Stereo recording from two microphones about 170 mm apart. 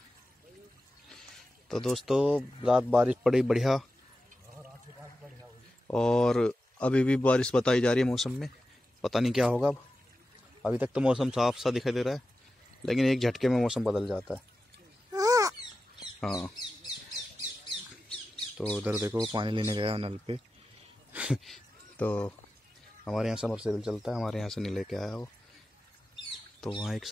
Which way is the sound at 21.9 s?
10° left (ahead or behind).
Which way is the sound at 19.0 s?
20° right (ahead or behind).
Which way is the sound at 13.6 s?
Centre (ahead or behind).